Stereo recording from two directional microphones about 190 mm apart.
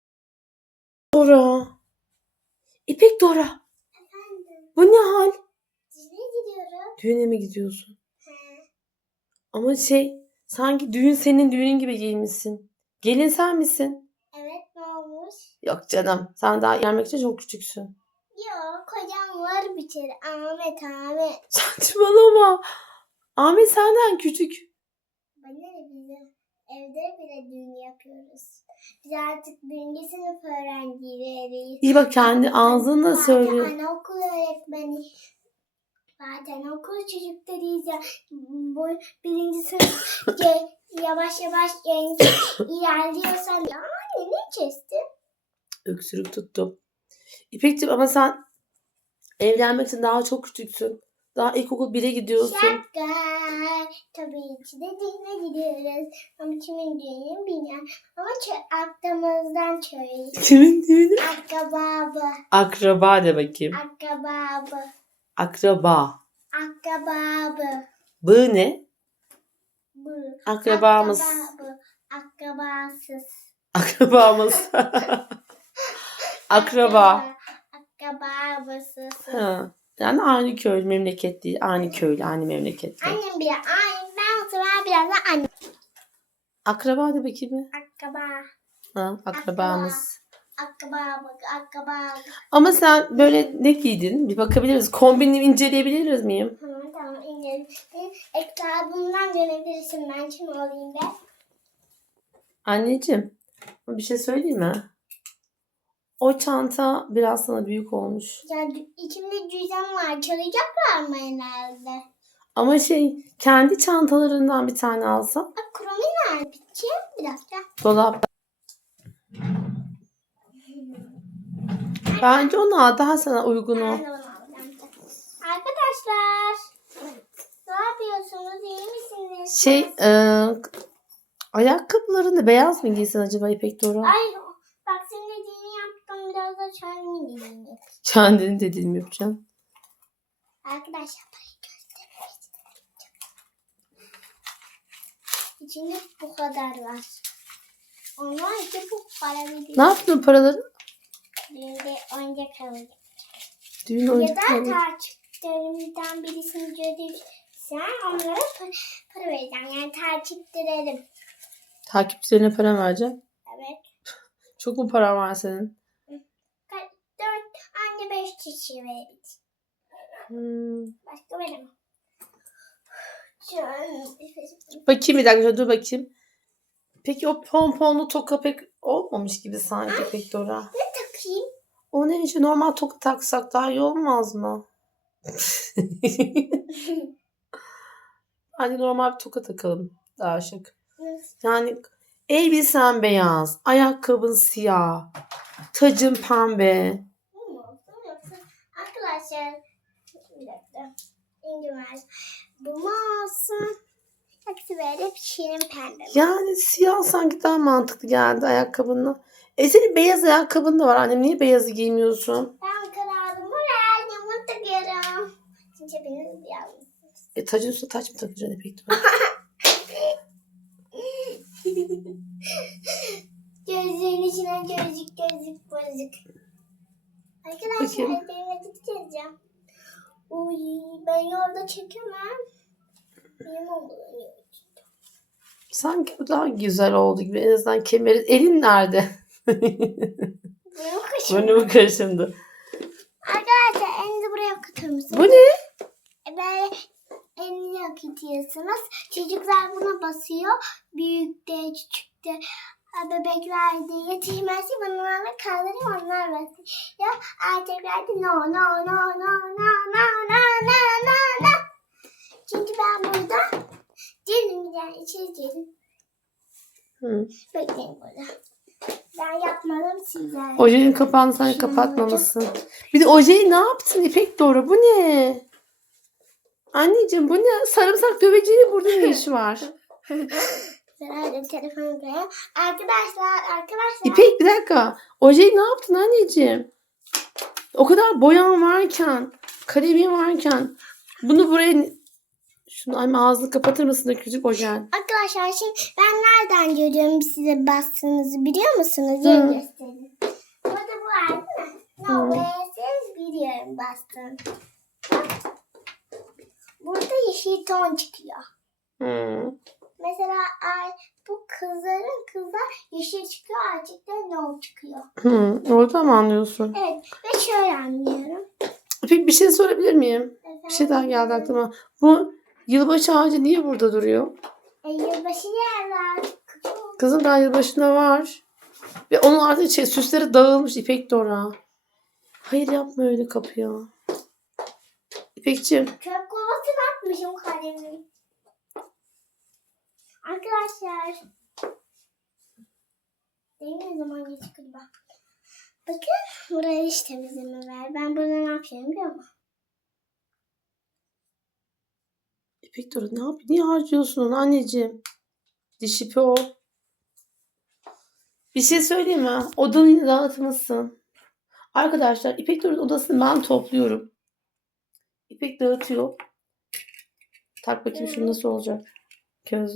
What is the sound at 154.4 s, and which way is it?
A child's voice, 15° left (ahead or behind).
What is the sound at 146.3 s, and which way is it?
A child's voice, 20° left (ahead or behind).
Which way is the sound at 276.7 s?
15° left (ahead or behind).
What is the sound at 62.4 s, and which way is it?
Speech, 5° left (ahead or behind).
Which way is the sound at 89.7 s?
20° left (ahead or behind).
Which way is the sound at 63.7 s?
15° left (ahead or behind).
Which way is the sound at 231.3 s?
15° left (ahead or behind).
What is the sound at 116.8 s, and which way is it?
A child's voice, 15° left (ahead or behind).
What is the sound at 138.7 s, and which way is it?
A child's voice, 15° left (ahead or behind).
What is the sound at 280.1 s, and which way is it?
Speech, 10° right (ahead or behind).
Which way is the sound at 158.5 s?
15° left (ahead or behind).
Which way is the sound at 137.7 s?
5° left (ahead or behind).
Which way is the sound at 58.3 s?
20° left (ahead or behind).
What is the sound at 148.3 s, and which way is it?
A child's voice, centre (ahead or behind).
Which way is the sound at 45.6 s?
5° left (ahead or behind).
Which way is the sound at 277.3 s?
5° left (ahead or behind).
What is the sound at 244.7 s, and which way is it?
Speech, 5° right (ahead or behind).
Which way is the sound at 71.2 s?
20° left (ahead or behind).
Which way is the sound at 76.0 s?
10° left (ahead or behind).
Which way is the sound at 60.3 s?
10° left (ahead or behind).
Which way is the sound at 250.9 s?
10° right (ahead or behind).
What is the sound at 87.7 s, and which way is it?
Speech, 15° left (ahead or behind).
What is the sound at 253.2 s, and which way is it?
Speech, 10° left (ahead or behind).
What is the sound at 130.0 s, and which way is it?
A child's voice, centre (ahead or behind).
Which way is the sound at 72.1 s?
20° left (ahead or behind).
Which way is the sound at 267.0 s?
10° left (ahead or behind).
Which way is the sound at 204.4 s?
5° left (ahead or behind).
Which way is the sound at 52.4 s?
20° left (ahead or behind).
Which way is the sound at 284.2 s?
Centre (ahead or behind).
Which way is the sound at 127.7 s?
10° left (ahead or behind).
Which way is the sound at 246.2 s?
25° right (ahead or behind).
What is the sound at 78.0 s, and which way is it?
A child's voice, 15° left (ahead or behind).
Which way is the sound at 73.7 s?
5° left (ahead or behind).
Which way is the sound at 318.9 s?
Centre (ahead or behind).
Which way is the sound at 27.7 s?
15° left (ahead or behind).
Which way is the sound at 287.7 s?
10° left (ahead or behind).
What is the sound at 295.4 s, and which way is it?
Child singing, 25° right (ahead or behind).